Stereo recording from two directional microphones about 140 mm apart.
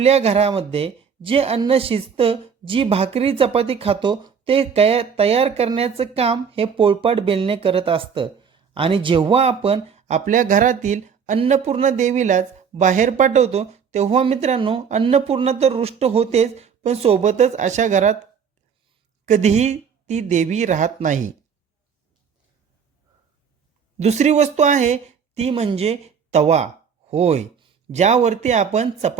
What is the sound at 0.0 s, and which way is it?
Speech, 50° right (ahead or behind).